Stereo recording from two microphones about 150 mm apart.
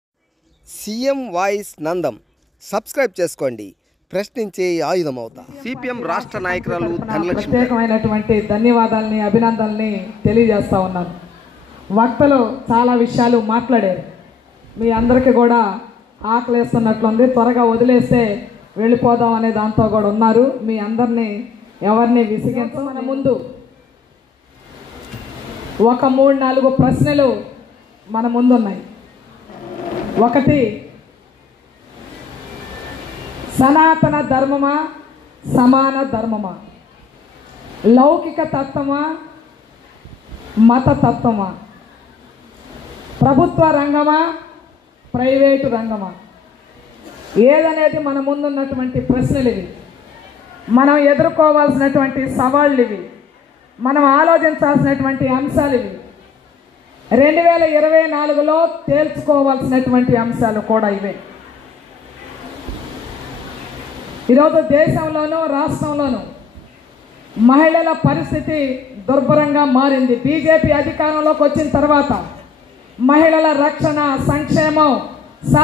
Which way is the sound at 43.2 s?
30° right (ahead or behind).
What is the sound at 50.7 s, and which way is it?
A woman's voice, 30° right (ahead or behind).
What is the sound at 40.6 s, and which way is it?
A man's voice, 35° right (ahead or behind).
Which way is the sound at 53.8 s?
30° right (ahead or behind).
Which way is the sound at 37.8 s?
30° right (ahead or behind).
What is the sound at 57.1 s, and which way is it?
A man's voice, 25° right (ahead or behind).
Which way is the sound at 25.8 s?
30° right (ahead or behind).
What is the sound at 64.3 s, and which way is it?
A man's voice, 25° right (ahead or behind).